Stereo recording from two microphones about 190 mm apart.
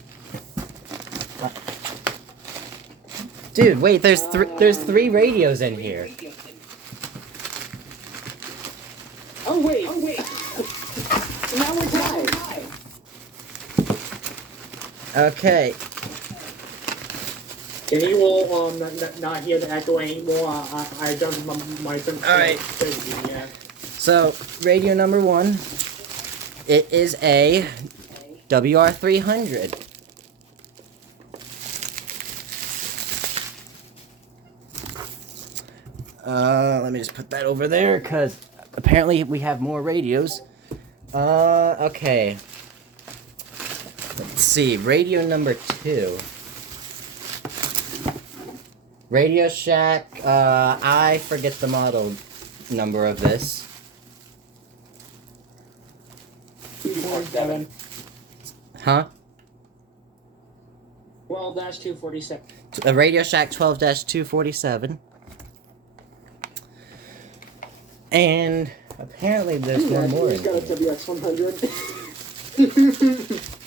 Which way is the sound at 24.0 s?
65° right (ahead or behind).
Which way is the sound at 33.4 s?
35° right (ahead or behind).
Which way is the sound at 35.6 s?
65° right (ahead or behind).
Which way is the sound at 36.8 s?
70° right (ahead or behind).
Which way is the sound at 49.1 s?
50° right (ahead or behind).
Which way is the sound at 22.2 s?
65° right (ahead or behind).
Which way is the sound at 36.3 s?
65° right (ahead or behind).